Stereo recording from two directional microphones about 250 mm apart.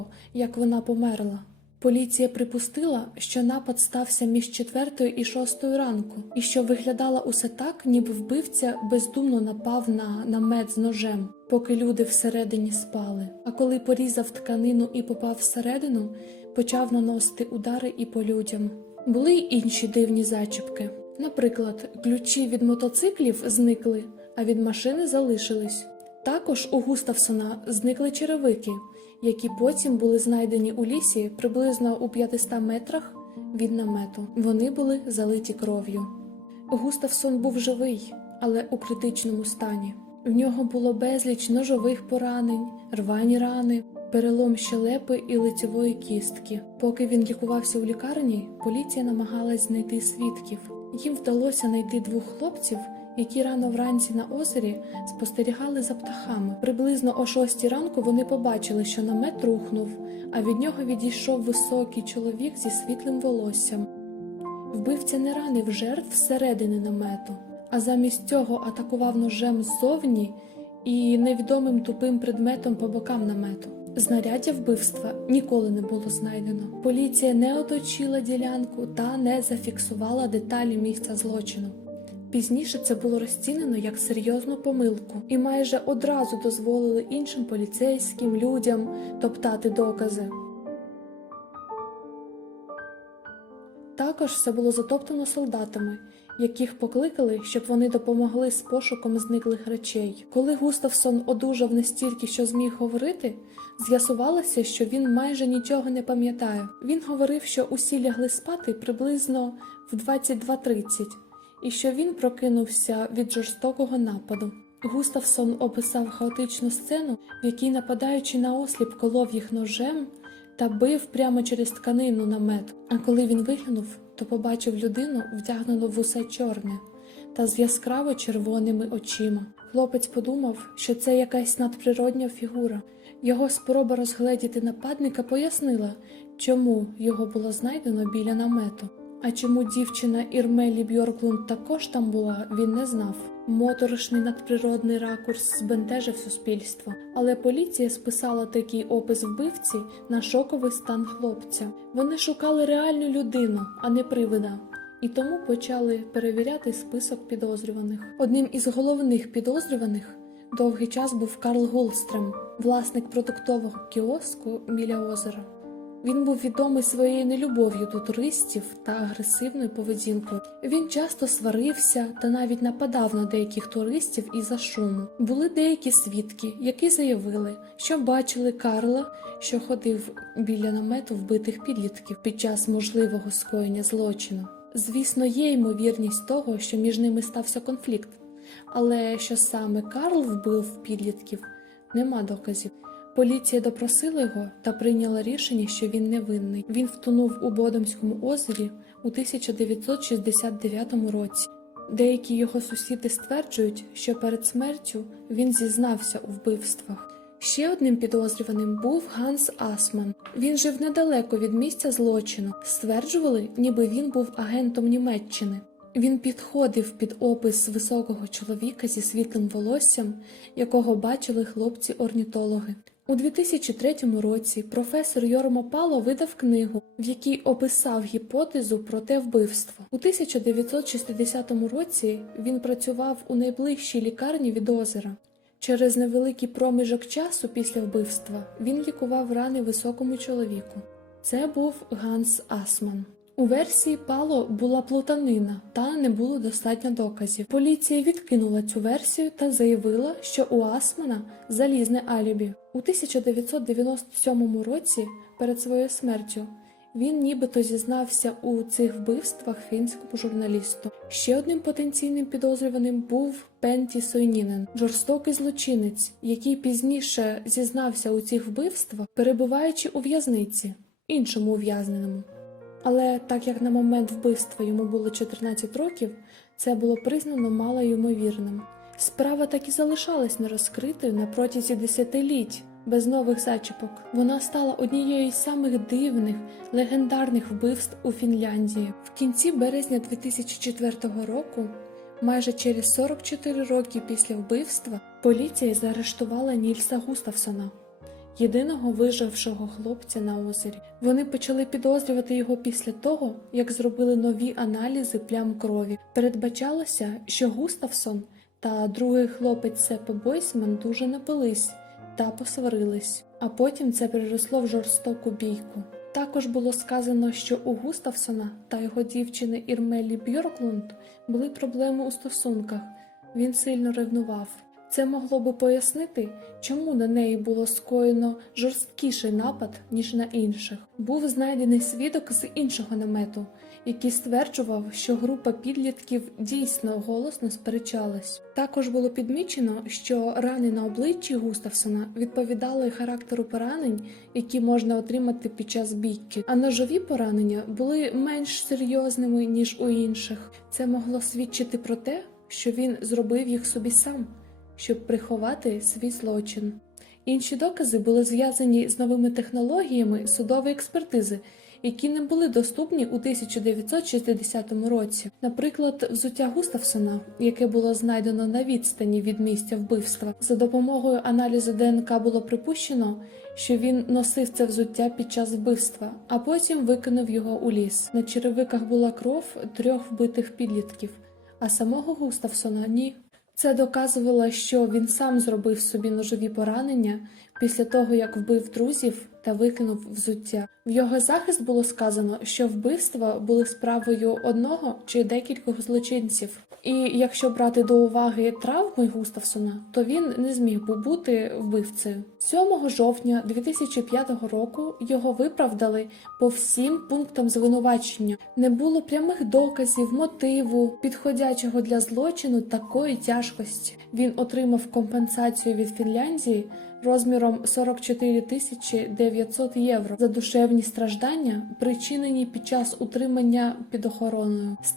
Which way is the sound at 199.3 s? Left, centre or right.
Left.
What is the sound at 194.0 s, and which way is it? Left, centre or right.
Speech, left.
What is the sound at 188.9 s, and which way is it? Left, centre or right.
Speech, left.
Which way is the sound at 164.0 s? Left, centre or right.
Left.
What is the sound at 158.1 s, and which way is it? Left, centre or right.
A woman's voice, left.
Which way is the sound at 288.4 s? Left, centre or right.
Left.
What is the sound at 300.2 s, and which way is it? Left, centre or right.
Speech, left.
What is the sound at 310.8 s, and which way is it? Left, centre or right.
A woman's voice, left.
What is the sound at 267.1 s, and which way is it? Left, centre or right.
A woman's voice, left.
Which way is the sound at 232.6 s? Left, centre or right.
Left.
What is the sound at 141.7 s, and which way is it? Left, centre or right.
A woman's voice, left.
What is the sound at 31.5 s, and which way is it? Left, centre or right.
A woman's voice, left.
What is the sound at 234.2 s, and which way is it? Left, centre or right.
A woman's voice, left.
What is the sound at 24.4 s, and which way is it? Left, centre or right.
A woman's voice, left.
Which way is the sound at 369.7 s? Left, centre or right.
Left.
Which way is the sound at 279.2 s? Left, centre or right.
Left.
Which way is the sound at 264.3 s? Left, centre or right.
Left.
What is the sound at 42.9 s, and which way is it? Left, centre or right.
A woman's voice, left.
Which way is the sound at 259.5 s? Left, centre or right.
Left.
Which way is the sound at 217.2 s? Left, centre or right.
Left.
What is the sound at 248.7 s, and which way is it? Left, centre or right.
A woman's voice, left.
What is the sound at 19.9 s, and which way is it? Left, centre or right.
A woman's voice, left.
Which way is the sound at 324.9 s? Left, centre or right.
Left.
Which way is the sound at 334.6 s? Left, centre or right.
Left.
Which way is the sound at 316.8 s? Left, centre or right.
Left.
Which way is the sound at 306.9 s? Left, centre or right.
Left.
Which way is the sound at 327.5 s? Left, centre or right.
Left.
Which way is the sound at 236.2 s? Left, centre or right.
Left.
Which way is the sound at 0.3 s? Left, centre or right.
Left.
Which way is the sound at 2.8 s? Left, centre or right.
Left.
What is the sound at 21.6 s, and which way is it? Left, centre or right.
A woman's voice, left.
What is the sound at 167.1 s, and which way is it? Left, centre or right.
A woman's voice, left.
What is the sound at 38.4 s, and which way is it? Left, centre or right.
A woman's voice, left.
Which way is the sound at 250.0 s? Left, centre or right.
Left.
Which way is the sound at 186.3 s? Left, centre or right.
Left.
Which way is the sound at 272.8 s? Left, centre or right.
Left.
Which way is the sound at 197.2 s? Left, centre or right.
Left.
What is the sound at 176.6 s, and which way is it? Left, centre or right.
A woman's voice, left.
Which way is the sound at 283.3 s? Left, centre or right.
Left.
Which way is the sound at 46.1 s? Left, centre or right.
Centre.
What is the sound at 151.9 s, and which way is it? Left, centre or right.
A woman's voice, left.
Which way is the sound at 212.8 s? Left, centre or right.
Left.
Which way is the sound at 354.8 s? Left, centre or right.
Left.